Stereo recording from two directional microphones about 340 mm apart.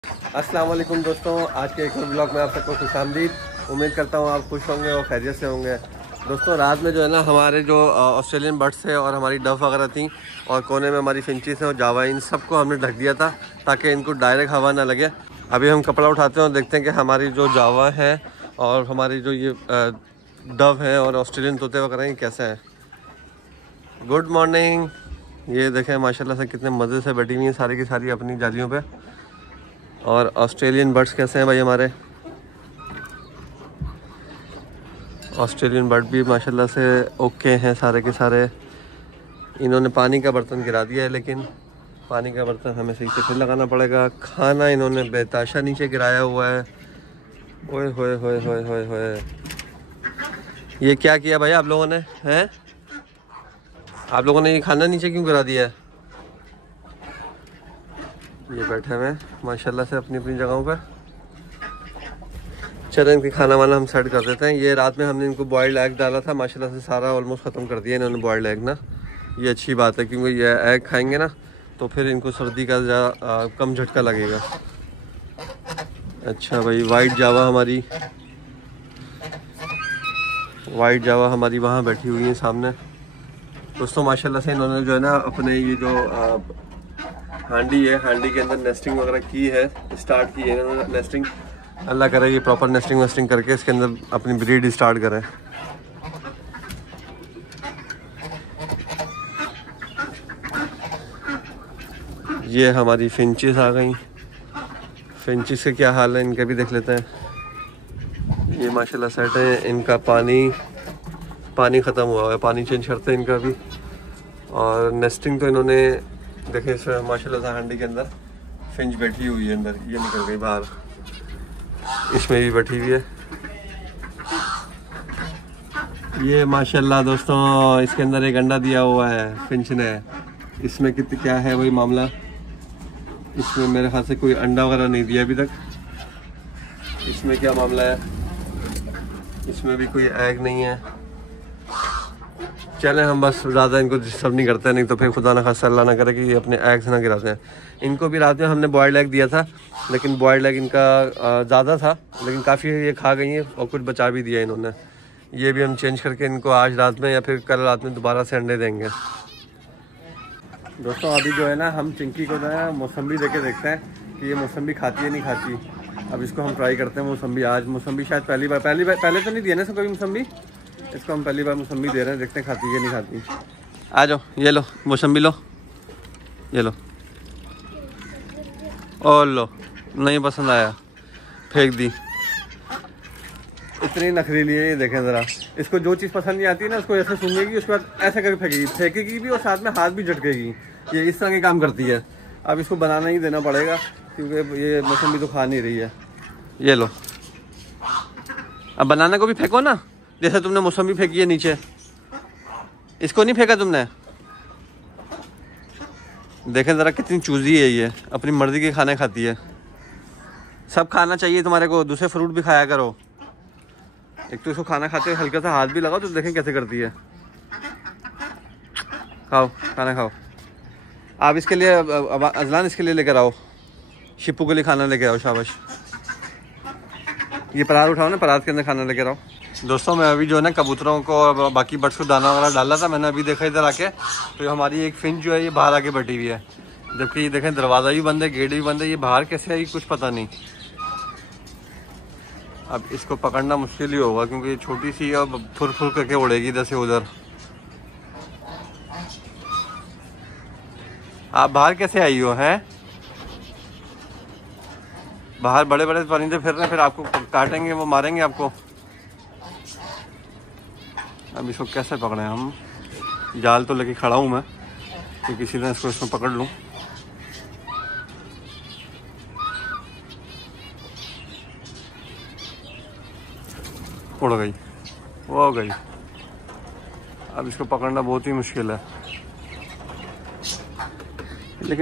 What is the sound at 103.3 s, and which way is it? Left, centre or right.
Speech, right.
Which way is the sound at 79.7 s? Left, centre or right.
Centre.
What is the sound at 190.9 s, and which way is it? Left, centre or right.
A man's voice, centre.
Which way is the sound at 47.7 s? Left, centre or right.
Centre.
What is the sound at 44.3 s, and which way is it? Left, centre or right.
Speech, centre.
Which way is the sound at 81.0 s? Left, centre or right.
Centre.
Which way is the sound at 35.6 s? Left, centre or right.
Centre.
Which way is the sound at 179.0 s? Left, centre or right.
Centre.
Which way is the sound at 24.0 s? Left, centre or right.
Centre.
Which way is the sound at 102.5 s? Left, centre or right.
Centre.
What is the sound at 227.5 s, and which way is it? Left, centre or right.
Speech, centre.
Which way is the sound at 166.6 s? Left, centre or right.
Centre.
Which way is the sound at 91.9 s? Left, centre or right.
Centre.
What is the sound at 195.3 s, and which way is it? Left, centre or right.
A man's voice, centre.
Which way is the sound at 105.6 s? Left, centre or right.
Centre.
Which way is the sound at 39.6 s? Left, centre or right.
Centre.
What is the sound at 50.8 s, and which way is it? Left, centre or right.
A man's voice, centre.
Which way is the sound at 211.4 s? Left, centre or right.
Centre.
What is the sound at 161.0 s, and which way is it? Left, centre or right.
Speech, centre.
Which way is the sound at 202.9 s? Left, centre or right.
Centre.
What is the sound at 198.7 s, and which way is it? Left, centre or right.
Speech, centre.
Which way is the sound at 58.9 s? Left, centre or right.
Centre.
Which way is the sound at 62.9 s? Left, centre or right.
Centre.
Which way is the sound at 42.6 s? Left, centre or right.
Right.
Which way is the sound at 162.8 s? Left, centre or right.
Centre.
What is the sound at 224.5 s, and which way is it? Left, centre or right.
Speech, centre.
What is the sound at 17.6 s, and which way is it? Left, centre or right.
Speech, right.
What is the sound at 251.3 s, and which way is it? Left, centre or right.
Speech, centre.